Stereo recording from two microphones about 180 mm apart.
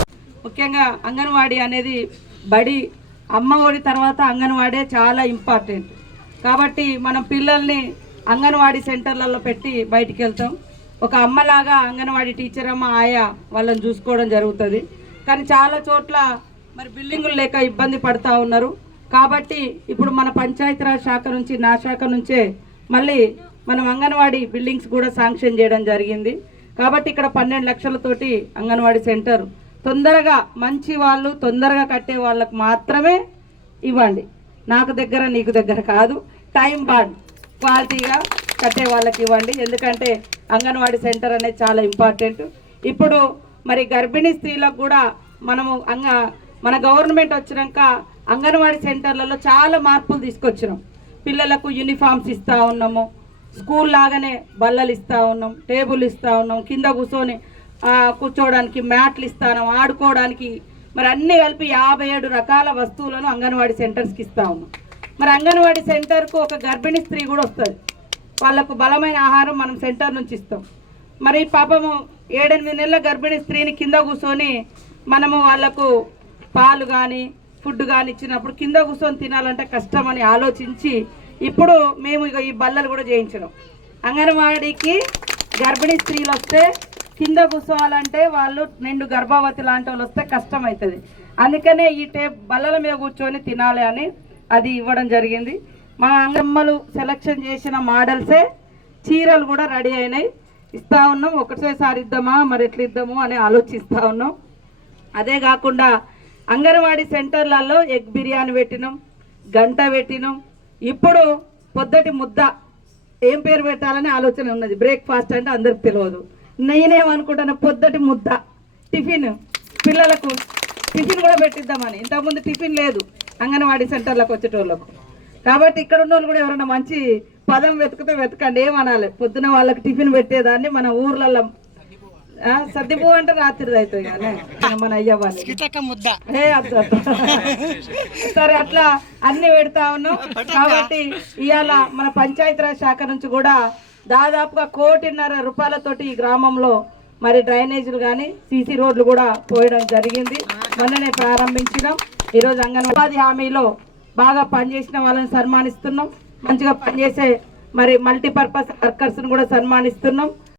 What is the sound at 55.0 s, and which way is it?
A woman's voice, 55° right (ahead or behind).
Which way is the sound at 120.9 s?
55° right (ahead or behind).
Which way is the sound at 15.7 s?
55° right (ahead or behind).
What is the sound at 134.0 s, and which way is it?
A man's voice, 70° right (ahead or behind).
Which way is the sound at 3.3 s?
50° right (ahead or behind).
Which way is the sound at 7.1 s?
50° right (ahead or behind).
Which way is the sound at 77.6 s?
45° right (ahead or behind).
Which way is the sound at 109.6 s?
45° right (ahead or behind).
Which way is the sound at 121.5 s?
40° right (ahead or behind).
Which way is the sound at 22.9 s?
45° right (ahead or behind).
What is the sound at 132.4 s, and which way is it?
Speech, 60° right (ahead or behind).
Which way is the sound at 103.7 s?
55° right (ahead or behind).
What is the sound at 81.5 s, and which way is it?
A woman's voice, 40° right (ahead or behind).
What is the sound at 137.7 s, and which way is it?
Speech, 75° right (ahead or behind).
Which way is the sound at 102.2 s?
40° right (ahead or behind).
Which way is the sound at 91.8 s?
55° right (ahead or behind).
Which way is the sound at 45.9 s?
50° right (ahead or behind).